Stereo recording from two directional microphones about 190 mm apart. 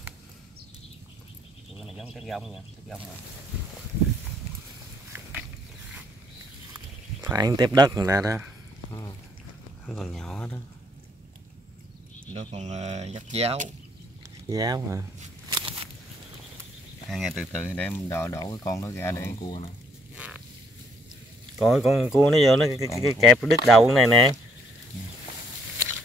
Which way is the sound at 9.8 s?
5° left (ahead or behind).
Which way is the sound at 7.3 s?
20° right (ahead or behind).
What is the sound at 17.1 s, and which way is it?
Speech, centre (ahead or behind).